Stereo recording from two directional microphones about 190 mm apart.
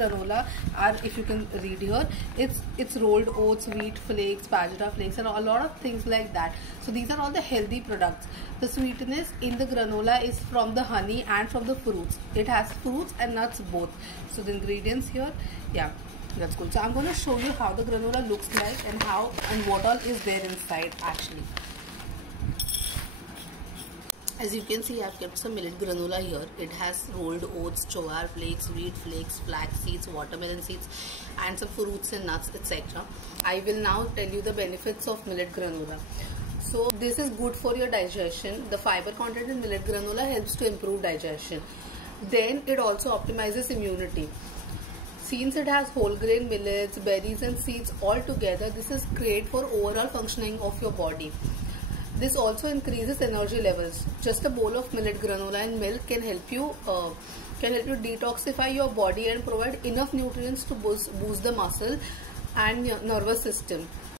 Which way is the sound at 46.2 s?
50° right (ahead or behind).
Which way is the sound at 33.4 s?
55° right (ahead or behind).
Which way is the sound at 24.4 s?
35° right (ahead or behind).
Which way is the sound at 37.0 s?
50° right (ahead or behind).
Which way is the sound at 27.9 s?
35° right (ahead or behind).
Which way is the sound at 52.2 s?
50° right (ahead or behind).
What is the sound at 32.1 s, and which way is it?
A woman's voice, 40° right (ahead or behind).